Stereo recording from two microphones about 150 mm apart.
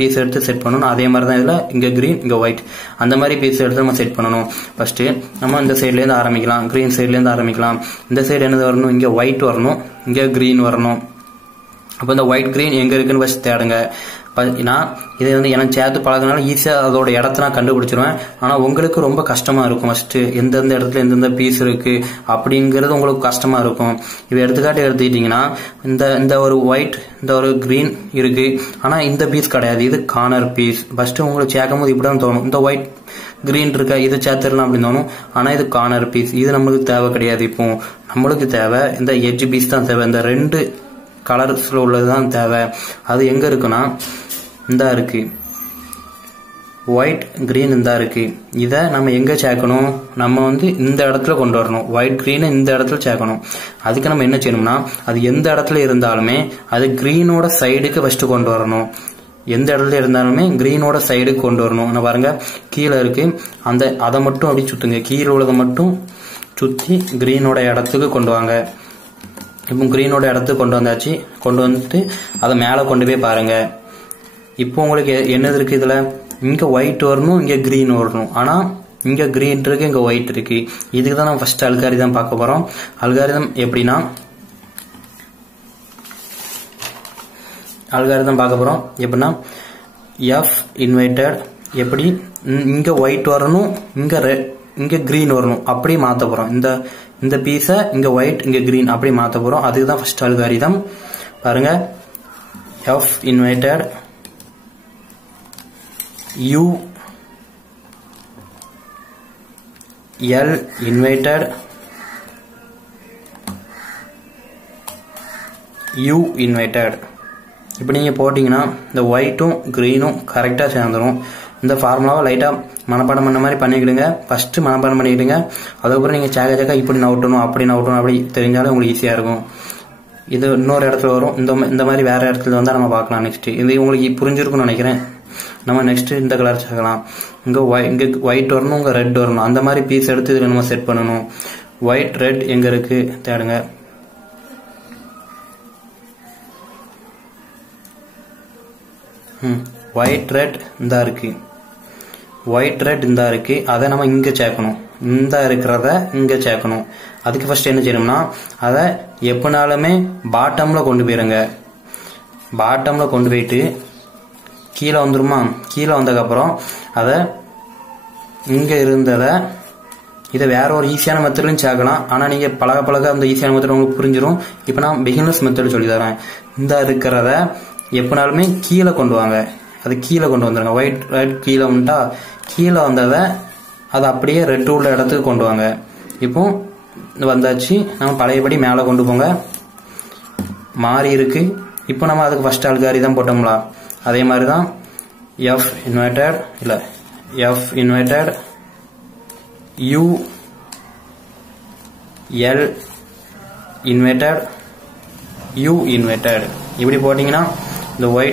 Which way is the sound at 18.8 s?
Centre (ahead or behind).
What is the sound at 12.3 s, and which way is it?
A man's voice, centre (ahead or behind).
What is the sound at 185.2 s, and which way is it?
Speech, centre (ahead or behind).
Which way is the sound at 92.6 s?
Centre (ahead or behind).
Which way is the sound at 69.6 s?
Centre (ahead or behind).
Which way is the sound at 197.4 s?
Centre (ahead or behind).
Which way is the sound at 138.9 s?
Centre (ahead or behind).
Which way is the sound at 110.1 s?
Centre (ahead or behind).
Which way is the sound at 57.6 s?
Centre (ahead or behind).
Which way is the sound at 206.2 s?
Centre (ahead or behind).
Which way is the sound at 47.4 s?
Centre (ahead or behind).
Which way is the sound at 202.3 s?
Centre (ahead or behind).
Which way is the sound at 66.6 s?
10° right (ahead or behind).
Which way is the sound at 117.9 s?
Centre (ahead or behind).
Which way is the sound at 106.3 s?
Centre (ahead or behind).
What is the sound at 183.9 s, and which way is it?
A man's voice, centre (ahead or behind).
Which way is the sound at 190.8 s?
Centre (ahead or behind).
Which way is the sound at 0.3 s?
Centre (ahead or behind).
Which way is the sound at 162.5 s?
Centre (ahead or behind).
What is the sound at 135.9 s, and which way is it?
A man's voice, centre (ahead or behind).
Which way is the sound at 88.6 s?
5° right (ahead or behind).